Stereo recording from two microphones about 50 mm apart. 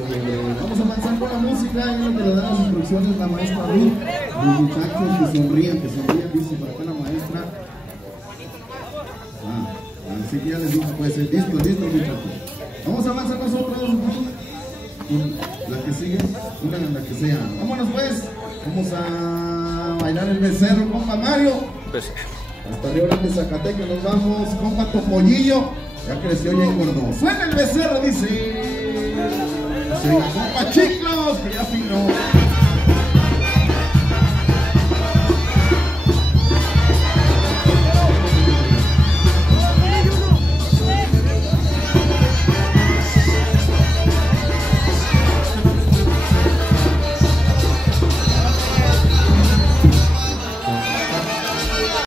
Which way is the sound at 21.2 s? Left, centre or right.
Left.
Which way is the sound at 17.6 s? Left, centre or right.
Left.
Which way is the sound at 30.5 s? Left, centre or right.
Left.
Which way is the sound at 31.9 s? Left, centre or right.
Centre.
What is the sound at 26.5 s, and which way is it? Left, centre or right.
Speech, left.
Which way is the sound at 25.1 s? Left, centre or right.
Centre.